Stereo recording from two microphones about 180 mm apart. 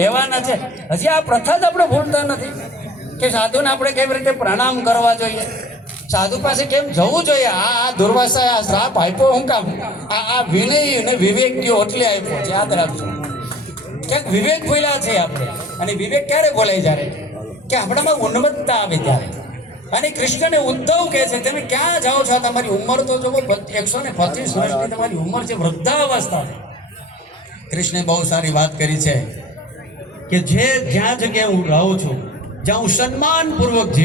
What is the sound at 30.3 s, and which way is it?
Speech, 45° left (ahead or behind).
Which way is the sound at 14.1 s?
35° left (ahead or behind).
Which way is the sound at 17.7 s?
35° left (ahead or behind).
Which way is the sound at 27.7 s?
45° left (ahead or behind).